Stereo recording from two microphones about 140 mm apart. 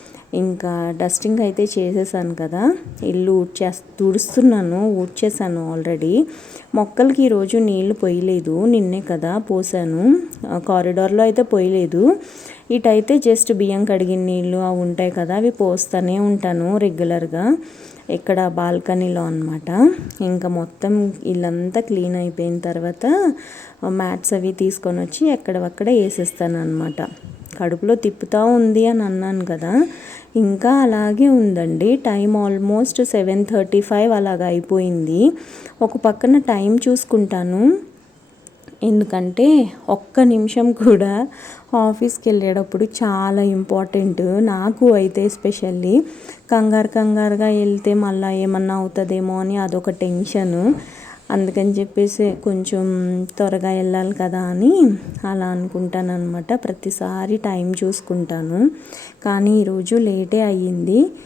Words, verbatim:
ఇంకా డస్టింగ్ అయితే చేసేసాను కదా, ఇల్లు ఊడ్చే తుడుస్తున్నాను, ఊడ్చేసాను ఆల్రెడీ. మొక్కలకి ఈరోజు నీళ్లు పోయలేదు, నిన్నే కదా పోసాను. కారిడార్లో అయితే పోయలేదు, ఇటైతే జస్ట్ బియ్యం కడిగిన నీళ్ళు అవి ఉంటాయి కదా, అవి పోస్తూనే ఉంటాను రెగ్యులర్గా ఇక్కడ బాల్కనీలో అనమాట. ఇంకా మొత్తం ఇల్లంతా క్లీన్ అయిపోయిన తర్వాత మ్యాట్స్ అవి తీసుకొని వచ్చి ఎక్కడవక్కడ వేసేస్తాను అనమాట. కడుపులో తిప్పుతూ ఉంది అని అన్నాను కదా, ఇంకా అలాగే ఉందండి. Time almost seven thirty five అలాగ అయిపోయింది. ఒక పక్కన టైం చూసుకుంటాను, ఎందుకంటే ఒక్క నిమిషం కూడా ఆఫీస్కి వెళ్ళేటప్పుడు చాలా ఇంపార్టెంట్ నాకు అయితే. ఎస్పెషల్లీ కంగారు కంగారుగా వెళ్తే మళ్ళీ ఏమన్నా అవుతుందేమో అని అదొక టెన్షను. అందుకని చెప్పేసి కొంచెం త్వరగా వెళ్ళాలి కదా అని అలా అనుకుంటాను అనమాట. ప్రతిసారి టైం చూసుకుంటాను, కానీ ఈరోజు లేటే అయ్యింది.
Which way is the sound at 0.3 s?
20° left (ahead or behind).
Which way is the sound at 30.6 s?
20° left (ahead or behind).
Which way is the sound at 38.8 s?
5° left (ahead or behind).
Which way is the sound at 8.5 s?
5° left (ahead or behind).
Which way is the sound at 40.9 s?
10° left (ahead or behind).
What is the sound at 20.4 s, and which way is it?
Speech, 20° left (ahead or behind).